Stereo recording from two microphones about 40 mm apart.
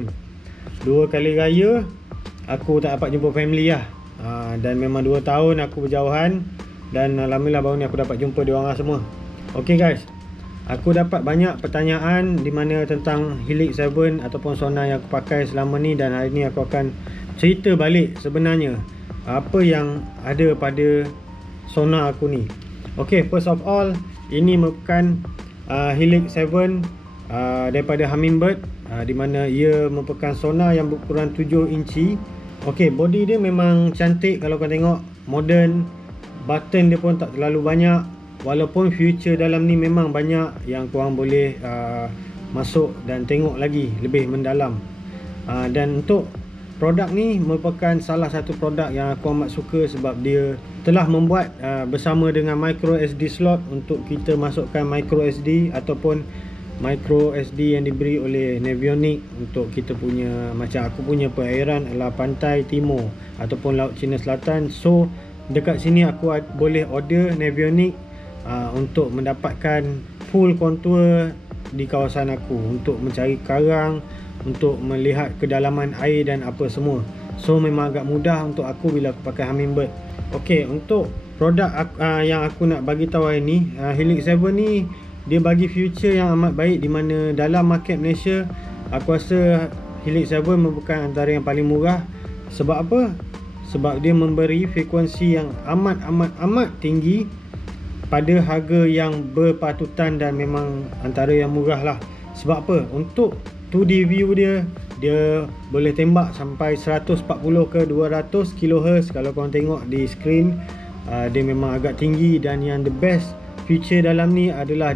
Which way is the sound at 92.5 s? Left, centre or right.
Left.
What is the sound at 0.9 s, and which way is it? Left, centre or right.
Speech, left.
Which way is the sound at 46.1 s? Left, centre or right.
Left.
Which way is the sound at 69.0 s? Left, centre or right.
Left.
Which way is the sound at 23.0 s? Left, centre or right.
Left.